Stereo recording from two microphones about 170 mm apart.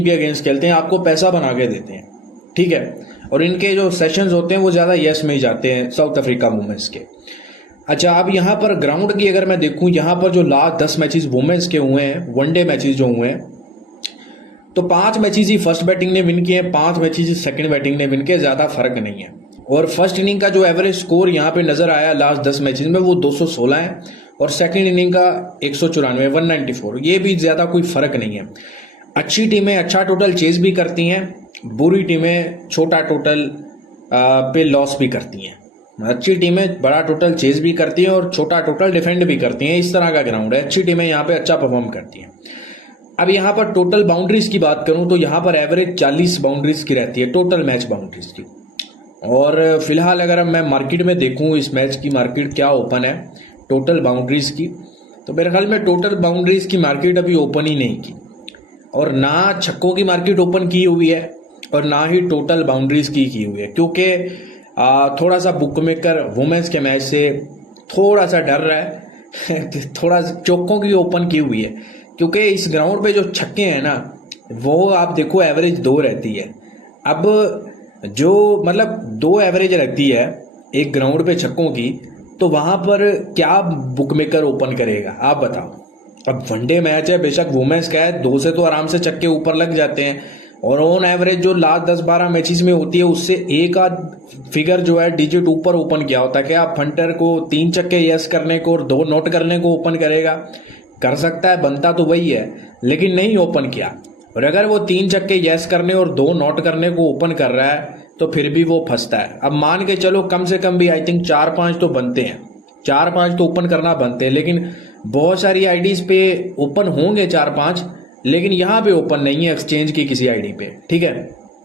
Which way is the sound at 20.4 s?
45° left (ahead or behind).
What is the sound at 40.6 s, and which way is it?
Speech, 45° left (ahead or behind).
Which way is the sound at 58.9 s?
45° left (ahead or behind).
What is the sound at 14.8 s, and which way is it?
A man's voice, 50° left (ahead or behind).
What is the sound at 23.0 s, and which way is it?
Speech, 60° left (ahead or behind).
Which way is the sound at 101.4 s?
45° left (ahead or behind).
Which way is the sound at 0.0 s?
45° left (ahead or behind).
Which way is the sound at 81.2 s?
40° left (ahead or behind).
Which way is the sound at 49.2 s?
45° left (ahead or behind).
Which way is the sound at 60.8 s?
50° left (ahead or behind).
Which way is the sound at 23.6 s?
45° left (ahead or behind).